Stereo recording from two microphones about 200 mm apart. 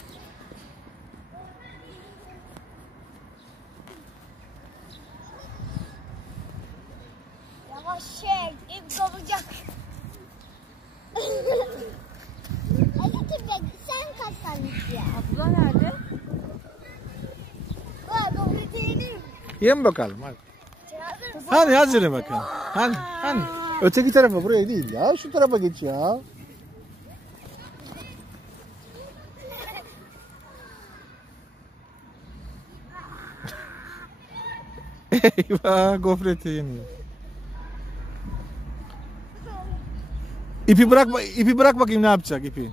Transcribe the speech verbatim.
Yavaş çek, ip kopacak. Hadi köpek, sen kazanmış ya. Abla nerede? Bak, onu değilim. Yiyin bakalım hadi. Hani hazırım bakalım. Hani, hani. Öteki tarafa, buraya değil ya. Şu tarafa geç ya. Eyvah, gofreti yeniyor. İpi bırak, ipi bırak bakayım ne yapacak ipi.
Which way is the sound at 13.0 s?
20° left (ahead or behind).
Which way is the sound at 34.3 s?
55° right (ahead or behind).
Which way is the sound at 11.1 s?
25° left (ahead or behind).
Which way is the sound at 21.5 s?
5° right (ahead or behind).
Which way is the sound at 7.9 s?
20° right (ahead or behind).